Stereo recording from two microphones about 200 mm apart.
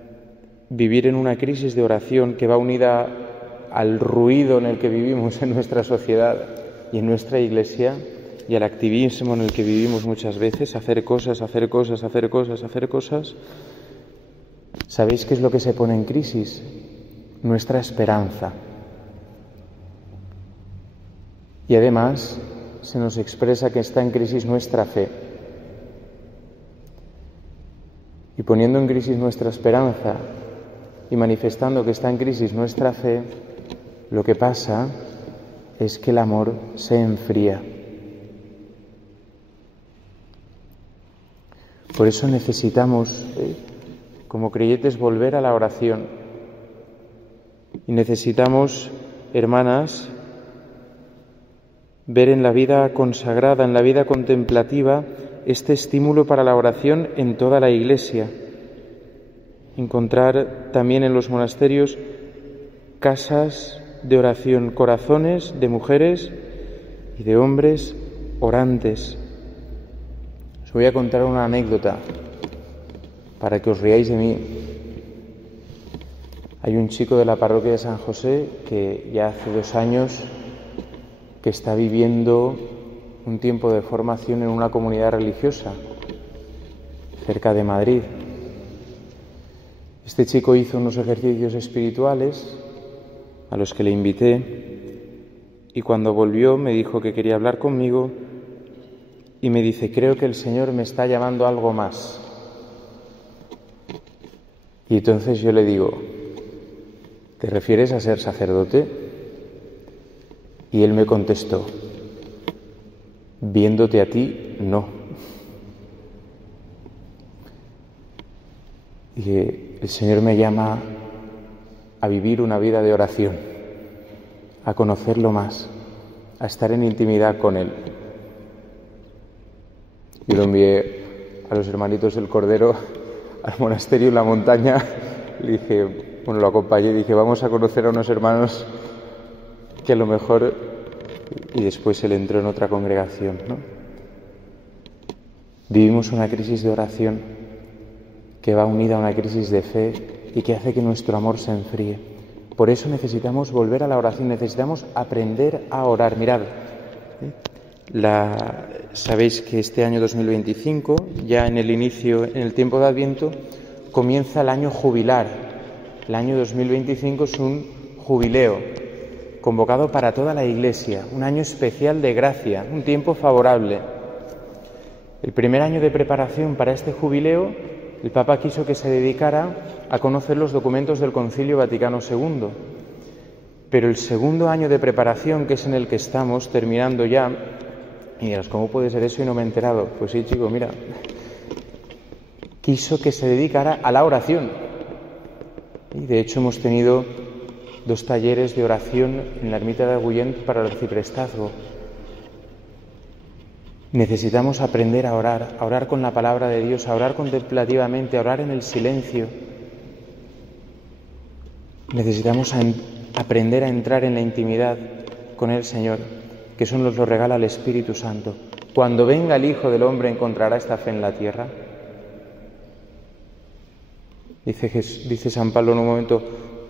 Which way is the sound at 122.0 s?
15° left (ahead or behind).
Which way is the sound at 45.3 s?
10° left (ahead or behind).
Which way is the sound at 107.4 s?
10° left (ahead or behind).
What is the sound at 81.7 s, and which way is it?
A man's voice, 20° left (ahead or behind).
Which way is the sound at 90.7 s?
15° left (ahead or behind).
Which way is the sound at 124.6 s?
15° left (ahead or behind).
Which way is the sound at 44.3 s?
10° left (ahead or behind).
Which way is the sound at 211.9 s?
15° left (ahead or behind).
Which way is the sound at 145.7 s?
15° left (ahead or behind).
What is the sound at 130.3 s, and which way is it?
Speech, 10° left (ahead or behind).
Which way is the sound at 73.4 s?
15° left (ahead or behind).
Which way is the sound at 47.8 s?
10° left (ahead or behind).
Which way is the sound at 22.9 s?
15° left (ahead or behind).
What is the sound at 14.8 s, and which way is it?
A man's voice, 10° left (ahead or behind).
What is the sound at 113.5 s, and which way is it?
Speech, 10° left (ahead or behind).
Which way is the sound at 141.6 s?
10° left (ahead or behind).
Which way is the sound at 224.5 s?
10° left (ahead or behind).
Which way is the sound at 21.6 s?
15° left (ahead or behind).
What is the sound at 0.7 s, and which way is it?
A man's voice, 5° left (ahead or behind).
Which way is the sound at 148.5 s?
10° left (ahead or behind).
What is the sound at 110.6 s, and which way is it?
A man's voice, 15° left (ahead or behind).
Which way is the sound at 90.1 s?
15° left (ahead or behind).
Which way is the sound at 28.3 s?
15° left (ahead or behind).